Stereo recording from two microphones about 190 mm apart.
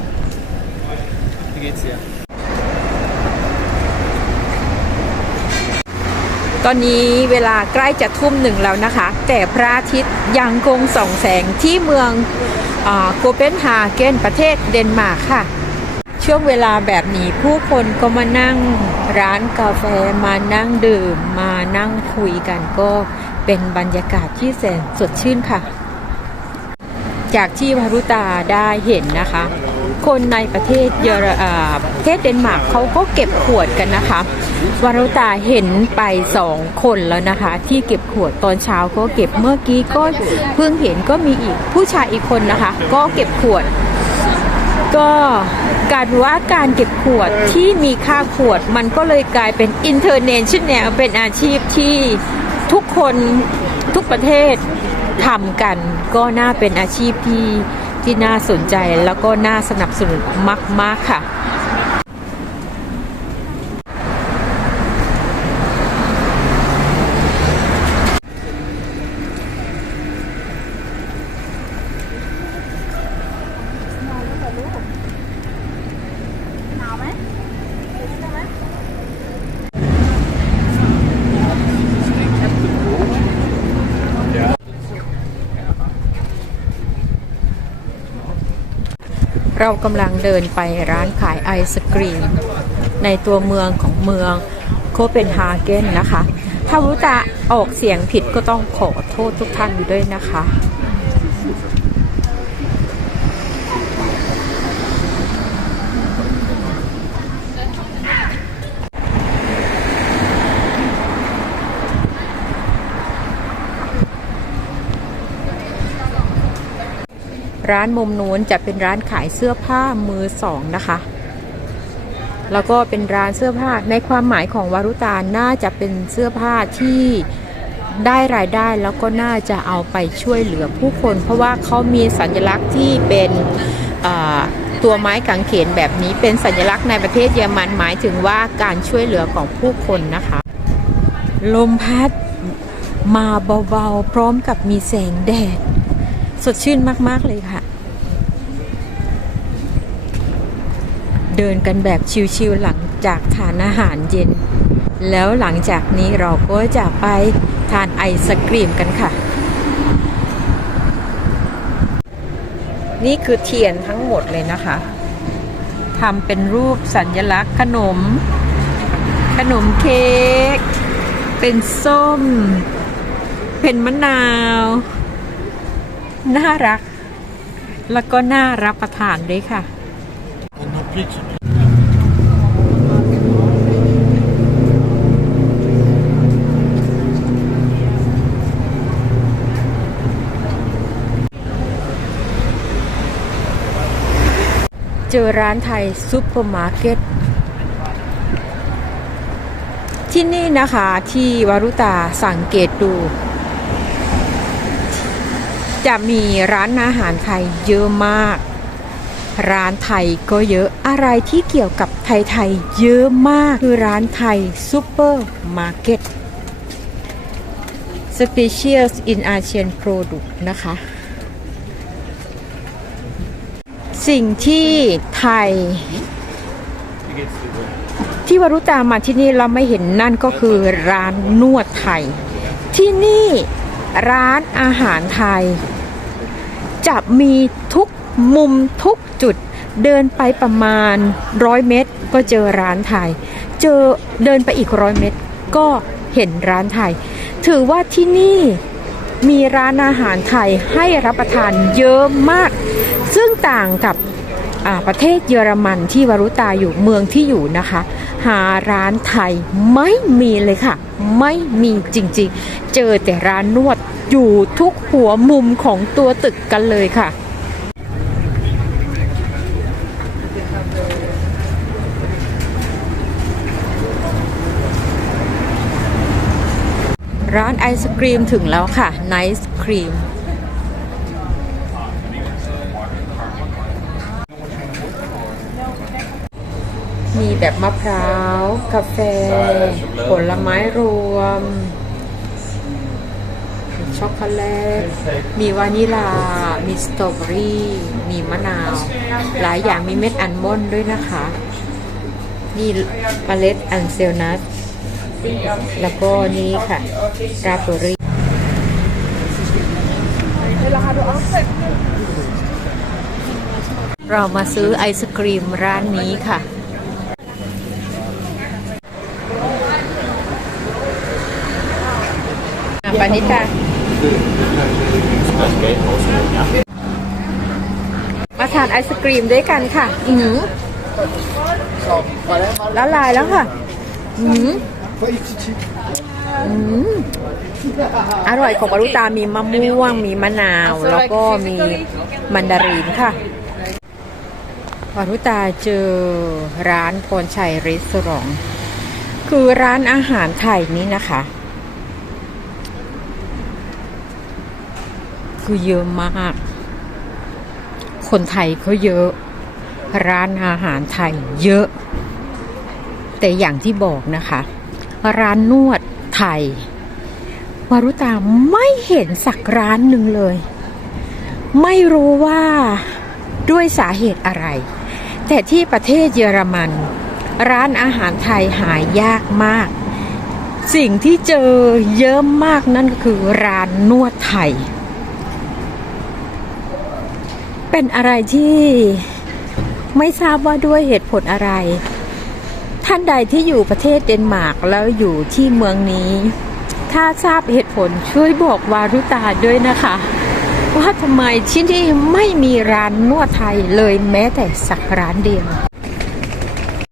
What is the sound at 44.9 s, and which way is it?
A woman's voice, 5° left (ahead or behind).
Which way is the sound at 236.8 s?
5° left (ahead or behind).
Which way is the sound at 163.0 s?
5° left (ahead or behind).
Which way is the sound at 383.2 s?
5° left (ahead or behind).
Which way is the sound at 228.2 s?
5° left (ahead or behind).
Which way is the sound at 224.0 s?
Centre (ahead or behind).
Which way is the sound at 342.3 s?
10° right (ahead or behind).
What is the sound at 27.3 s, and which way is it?
A woman's voice, centre (ahead or behind).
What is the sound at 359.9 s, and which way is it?
Speech, centre (ahead or behind).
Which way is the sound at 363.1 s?
5° left (ahead or behind).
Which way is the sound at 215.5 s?
Centre (ahead or behind).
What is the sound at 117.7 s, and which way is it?
Speech, 5° right (ahead or behind).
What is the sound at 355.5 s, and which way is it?
A woman's voice, centre (ahead or behind).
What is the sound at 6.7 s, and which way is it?
Speech, centre (ahead or behind).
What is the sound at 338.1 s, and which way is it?
Speech, 5° right (ahead or behind).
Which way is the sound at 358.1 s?
Centre (ahead or behind).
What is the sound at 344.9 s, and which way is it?
A woman's voice, 5° right (ahead or behind).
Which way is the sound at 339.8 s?
10° right (ahead or behind).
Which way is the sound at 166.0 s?
Centre (ahead or behind).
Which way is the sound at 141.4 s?
5° right (ahead or behind).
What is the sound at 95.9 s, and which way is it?
Speech, 10° right (ahead or behind).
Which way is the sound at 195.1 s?
5° right (ahead or behind).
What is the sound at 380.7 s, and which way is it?
Speech, centre (ahead or behind).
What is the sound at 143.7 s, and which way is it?
Speech, centre (ahead or behind).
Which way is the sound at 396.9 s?
10° left (ahead or behind).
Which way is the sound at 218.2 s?
Centre (ahead or behind).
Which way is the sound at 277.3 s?
Centre (ahead or behind).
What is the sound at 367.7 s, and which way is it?
Speech, 5° left (ahead or behind).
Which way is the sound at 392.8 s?
10° left (ahead or behind).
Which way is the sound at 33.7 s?
Centre (ahead or behind).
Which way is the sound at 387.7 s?
5° left (ahead or behind).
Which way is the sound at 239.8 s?
5° left (ahead or behind).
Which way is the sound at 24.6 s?
5° left (ahead or behind).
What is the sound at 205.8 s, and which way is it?
A woman's voice, centre (ahead or behind).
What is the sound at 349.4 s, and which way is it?
A woman's voice, centre (ahead or behind).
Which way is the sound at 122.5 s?
5° right (ahead or behind).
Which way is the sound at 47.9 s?
5° left (ahead or behind).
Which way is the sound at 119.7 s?
5° right (ahead or behind).